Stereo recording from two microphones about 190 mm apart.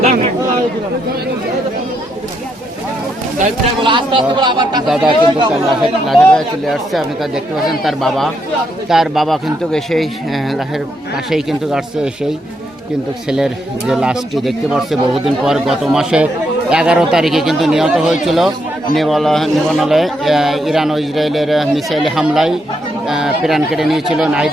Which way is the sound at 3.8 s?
25° right (ahead or behind).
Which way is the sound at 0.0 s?
35° right (ahead or behind).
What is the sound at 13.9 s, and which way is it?
A man's voice, 5° right (ahead or behind).